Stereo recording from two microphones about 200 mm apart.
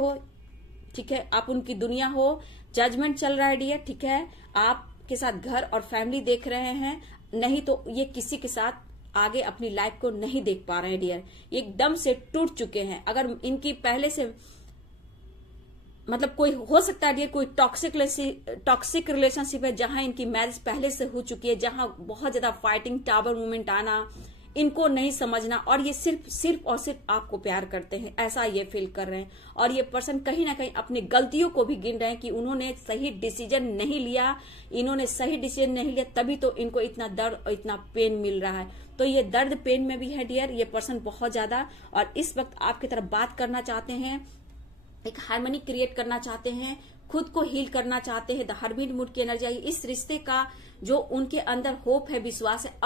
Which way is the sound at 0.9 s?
25° left (ahead or behind).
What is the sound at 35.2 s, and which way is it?
A woman's voice, 25° left (ahead or behind).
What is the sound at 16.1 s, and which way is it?
A woman's voice, 25° left (ahead or behind).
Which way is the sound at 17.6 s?
25° left (ahead or behind).